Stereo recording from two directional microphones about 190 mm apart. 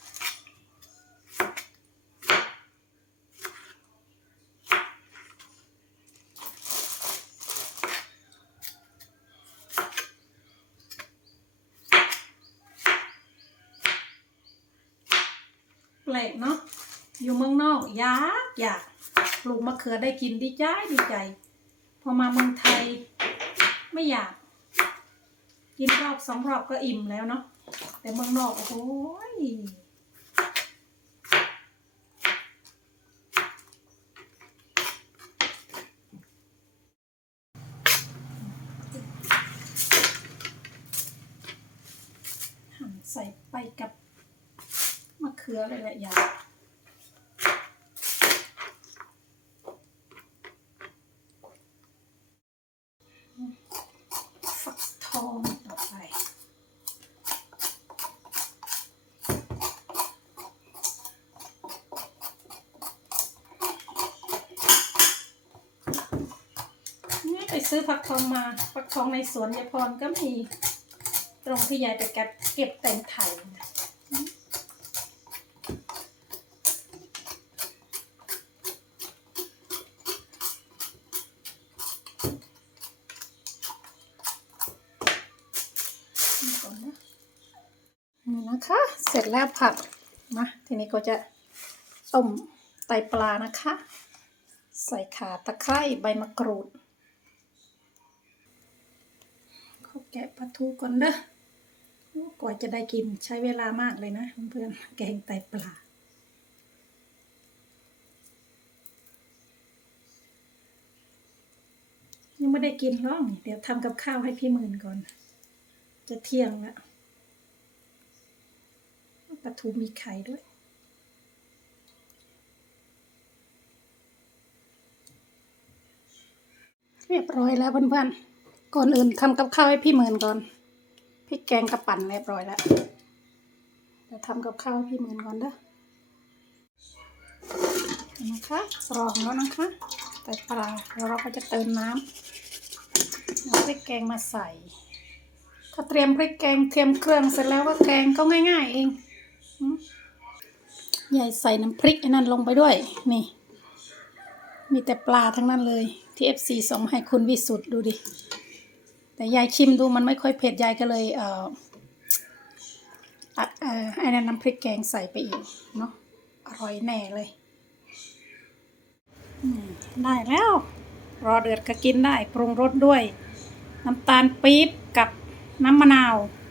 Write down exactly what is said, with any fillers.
แปลกเนาะอยู่เมืองนอกอยากอยากปลูกมะเขือได้กินดีใจดีใจพอมาเมืองไทยไม่อยากกินรอบสองรอบก็อิ่มแล้วเนาะแต่เมืองนอกโอ้โหหั่นใส่ไปกับมะเขือเลยแหละอย่างฟักทองต่อไปนี่ไปซื้อฟักทองมาฟักทองในสวนยายพรก็มีตรงที่ยายไปเก็บเก็บเต็มไถ่นี่นะคะเสร็จแล้วผักนะทีนี้ก็จะต้มไตปลานะคะใส่ข่าตะไคร้ใบมะกรูดเขาแกะปลาทูก่อนเด้อกว่าจะได้กินใช้เวลามากเลยนะเพื่อนๆแกงไตปลายังไม่ได้กินหรอกเดี๋ยวทำกับข้าวให้พี่หมื่นก่อนจะเที่ยงแล้วปลาทูมีไข่ด้วยเรียบร้อยแล้วเพื่อนๆก่อนอื่นทำกับข้าวให้พี่หมื่นก่อนพริกแกงกระปั่นเรียบร้อยแล้วจะทำกับข้าวให้พี่หมื่นก่อนเด้อนะคะกรองแล้วนะคะใส่ปลาแล้วเราก็จะเติมน้ำเอาพริกแกงมาใส่ถ้าเตรียมพริกแกงเตรียมเครื่องเสร็จแล้วก็แกงก็ง่ายๆเองยายใส่น้ำพริกไอ้นั่นลงไปด้วยนี่มีแต่ปลาทั้งนั้นเลยที่ เอฟ ซี ส่งให้คุณวิสุทธ์ดูดิแต่ยายชิมดูมันไม่ค่อยเผ็ดยายก็เลยเอ่อเอ่อไอ้นั่นน้ำพริกแกงใส่ไปอีกเนาะอร่อยแน่เลยได้แล้วรอเดือดก็กินได้ปรุงรสด้วยน้ำตาลปี๊บกับน้ำมะนาว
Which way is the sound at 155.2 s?
35° left (ahead or behind).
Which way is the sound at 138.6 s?
Centre (ahead or behind).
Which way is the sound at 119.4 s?
50° right (ahead or behind).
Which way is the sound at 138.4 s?
15° left (ahead or behind).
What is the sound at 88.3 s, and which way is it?
Speech, 15° left (ahead or behind).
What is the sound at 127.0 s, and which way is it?
Speech, 20° left (ahead or behind).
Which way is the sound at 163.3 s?
15° left (ahead or behind).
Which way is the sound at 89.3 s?
5° left (ahead or behind).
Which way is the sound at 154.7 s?
20° left (ahead or behind).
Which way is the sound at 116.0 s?
50° right (ahead or behind).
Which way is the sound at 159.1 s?
15° left (ahead or behind).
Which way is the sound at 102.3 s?
50° right (ahead or behind).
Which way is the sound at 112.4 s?
50° right (ahead or behind).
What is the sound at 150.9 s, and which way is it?
A woman's voice, 20° left (ahead or behind).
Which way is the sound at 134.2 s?
25° left (ahead or behind).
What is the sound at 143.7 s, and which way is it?
A woman's voice, 5° left (ahead or behind).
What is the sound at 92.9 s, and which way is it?
Speech, 10° left (ahead or behind).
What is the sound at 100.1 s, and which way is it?
Speech, 50° right (ahead or behind).